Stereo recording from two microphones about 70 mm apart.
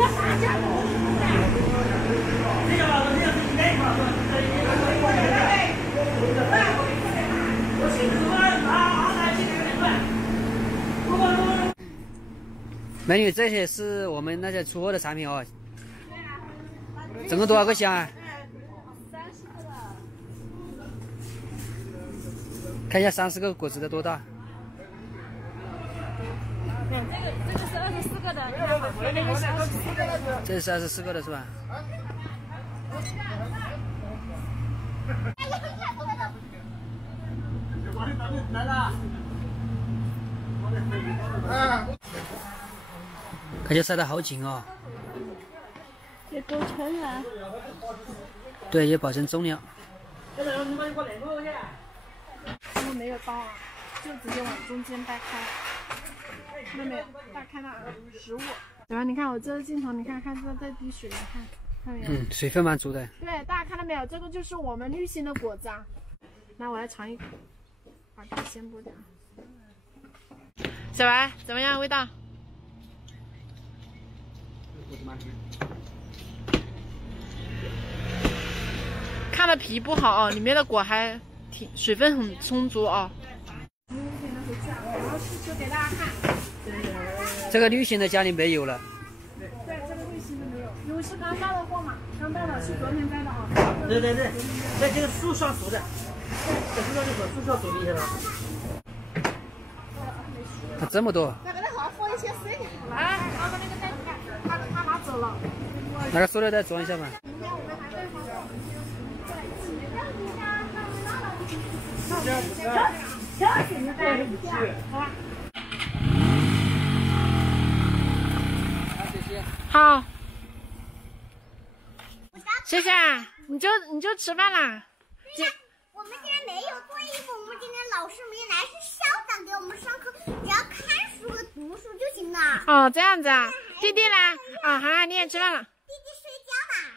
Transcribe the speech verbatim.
美女，这些是我们那些出货的产品哦。总共多少个箱啊？三十个了。看一下三十个果子的多大？这个这个是二十四个的，这个是二十四个的。这是二十四个的是吧？来了。感觉塞得好紧哦。也够撑啊。对，也保证重量。他们没有刀啊，就直接往中间掰开。看到没有？大开那食物。然后你看我这个镜头，你看看这在滴水，你看看没有？嗯，水分蛮足的。对，大家看到没有？这个就是我们绿心的果子啊。那我来尝一口，把这个先剥掉。小白怎么样？味道？看了皮不好哦，里面的果还挺水分很充足哦。然后试吃给大家看。这个绿心的家里没有了。对，这个绿心的没有，因为是刚到的货嘛，刚到的是昨天摘的啊。对对对，在这个树上熟的，在树上就和树上熟的一些了。啊，这么多。那个好放一些水。来，拿个那个袋子看，他他拿走了。拿个塑料袋装一下吧。明天我们还会发货。好，谢谢。你就你就吃饭啦。对呀，我们今天没有做衣服，我们今天老师没来，是校长给我们上课，只要看书和读书就行了。哦，这样子啊。弟弟呢？啊，好，你也吃饭了。弟弟睡觉了。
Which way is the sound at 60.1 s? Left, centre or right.
Centre.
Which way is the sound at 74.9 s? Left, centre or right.
Centre.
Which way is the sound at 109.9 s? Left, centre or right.
Centre.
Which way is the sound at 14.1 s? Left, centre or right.
Left.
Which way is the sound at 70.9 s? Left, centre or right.
Left.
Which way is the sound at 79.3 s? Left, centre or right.
Centre.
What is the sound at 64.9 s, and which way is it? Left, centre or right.
Speech, centre.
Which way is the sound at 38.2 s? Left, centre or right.
Centre.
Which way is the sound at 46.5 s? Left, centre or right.
Centre.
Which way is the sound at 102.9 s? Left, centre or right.
Centre.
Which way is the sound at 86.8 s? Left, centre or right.
Centre.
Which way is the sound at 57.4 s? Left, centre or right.
Centre.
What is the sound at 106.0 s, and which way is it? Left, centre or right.
Speech, centre.